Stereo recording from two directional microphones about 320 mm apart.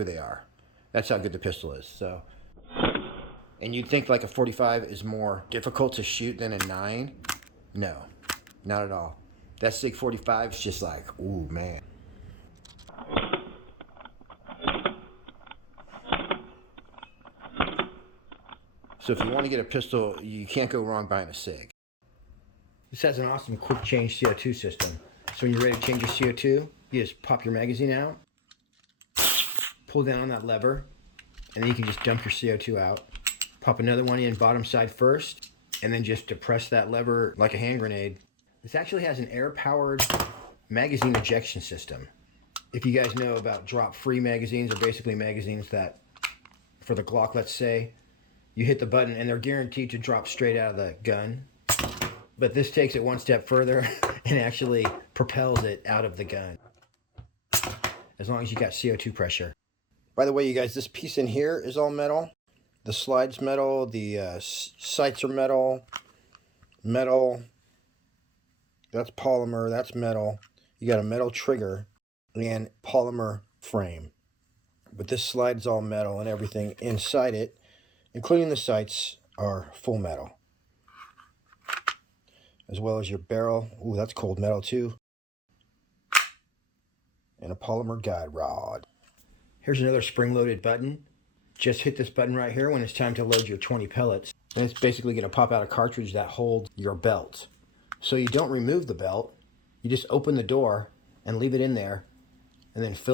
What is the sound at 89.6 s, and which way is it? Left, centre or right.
Speech, left.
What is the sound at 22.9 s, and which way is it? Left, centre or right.
Speech, left.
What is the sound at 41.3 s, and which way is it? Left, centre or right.
Speech, left.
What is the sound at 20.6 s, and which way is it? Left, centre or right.
Speech, centre.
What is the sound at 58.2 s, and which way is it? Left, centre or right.
Speech, left.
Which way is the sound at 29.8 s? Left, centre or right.
Left.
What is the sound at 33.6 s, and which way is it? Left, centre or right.
Speech, left.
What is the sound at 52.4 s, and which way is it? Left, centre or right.
Speech, left.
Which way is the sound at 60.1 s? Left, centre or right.
Centre.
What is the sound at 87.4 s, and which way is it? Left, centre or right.
Speech, centre.